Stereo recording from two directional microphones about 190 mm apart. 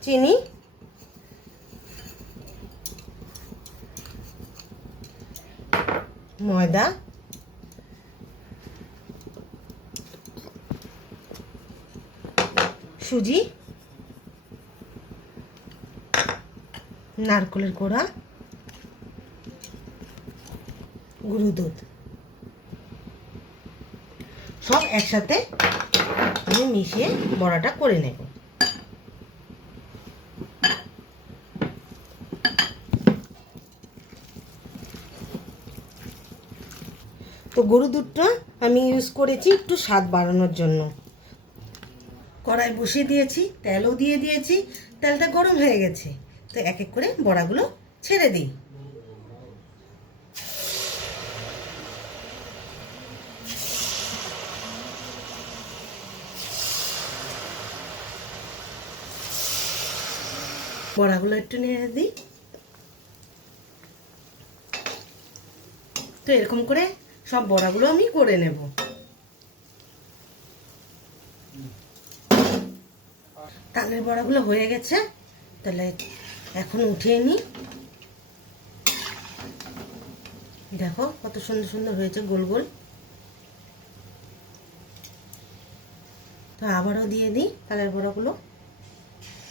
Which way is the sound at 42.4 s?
60° left (ahead or behind).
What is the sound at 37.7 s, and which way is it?
Speech, 30° left (ahead or behind).